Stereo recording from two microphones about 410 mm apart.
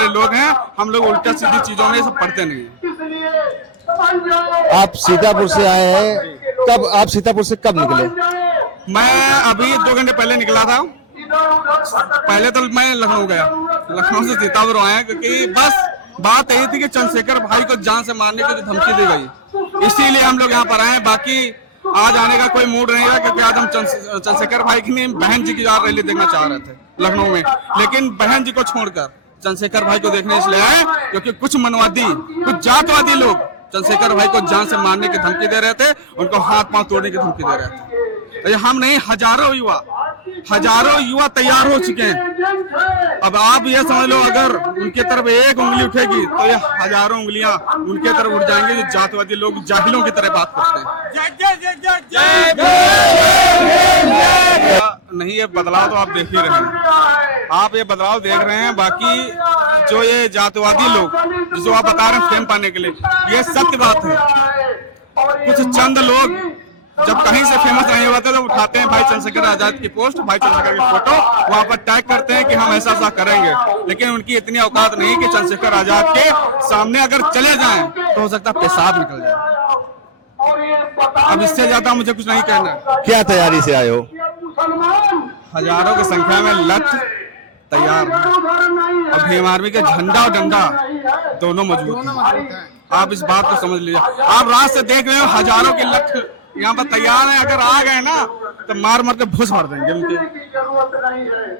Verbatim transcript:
लोग हैं, हम लोग उल्टा सीधी चीजों में सब पढ़ते नहीं हैं। आप सीतापुर से आए हैं, कब आप सीतापुर से कब निकले? मैं अभी दो घंटे पहले निकला था। पहले तो मैं लखनऊ गया, लखनऊ से सीतापुर आया, क्योंकि बस बात यही थी कि चंद्रशेखर भाई को जान से मारने की जो धमकी दी गई, इसीलिए हम लोग यहाँ पर आए। बाकी आज आने का कोई मूड नहीं है, क्योंकि आज हम चंद्रशेखर भाई की बहन जी की रैली देखना चाह रहे थे लखनऊ में, लेकिन बहन जी को छोड़कर चंद्रशेखर भाई को देखने इसलिए आए क्योंकि कुछ मनवादी, कुछ जातवादी लोग चंद्रशेखर भाई को जान से मारने की धमकी दे रहे थे, उनको हाथ पांव तोड़ने की धमकी दे रहे थे। हम नहीं, हजारों युवा हजारों युवा तैयार हो चुके हैं। अब आप ये समझ लो, अगर उनके तरफ एक उंगली उठेगी तो ये हजारों उंगलियां उनके तरफ उठ जाएंगी, जो जातवादी लोग जाहिलों की तरह बात करते हैं। नहीं, ये बदलाव तो आप देख ही रहे हैं, आप ये बदलाव देख रहे हैं। बाकी जो ये जातवादी लोग जो आप बता रहे हैं फेम पाने के लिए, ये सत्य बात है। कुछ चंद लोग जब कहीं से फेमस नहीं होते तो उठाते हैं भाई चंद्रशेखर आजाद की पोस्ट, भाई चंद्रशेखर की फोटो, वहां पर टैग करते हैं कि हम ऐसा ऐसा करेंगे, लेकिन उनकी इतनी औकात नहीं कि चंद्रशेखर आजाद के सामने अगर चले जाएं तो हो सकता है पेशाब निकल जाए। अब इससे ज्यादा मुझे कुछ नहीं कहना। क्या तैयारी से आए हो? हजारों की संख्या में लट तैयार। अब भीम आर्मी के झंडा और डंडा दोनों मजबूत हैं, आप इस बात को समझ लीजिए। आप रात से देख रहे हो हजारों की लट यहाँ पर तैयार है, अगर आ गए ना तो मार मार के भूस भर देंगे उनके।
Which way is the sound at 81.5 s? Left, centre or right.
Right.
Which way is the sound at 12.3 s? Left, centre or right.
Right.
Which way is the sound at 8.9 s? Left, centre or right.
Right.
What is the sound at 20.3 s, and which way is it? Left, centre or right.
A man's voice, right.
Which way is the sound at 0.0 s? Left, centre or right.
Right.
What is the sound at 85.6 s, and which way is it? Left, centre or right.
A man's voice, right.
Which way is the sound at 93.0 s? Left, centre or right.
Right.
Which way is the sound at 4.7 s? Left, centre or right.
Centre.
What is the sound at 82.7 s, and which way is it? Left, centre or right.
Speech, centre.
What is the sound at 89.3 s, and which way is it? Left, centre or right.
A man's voice, right.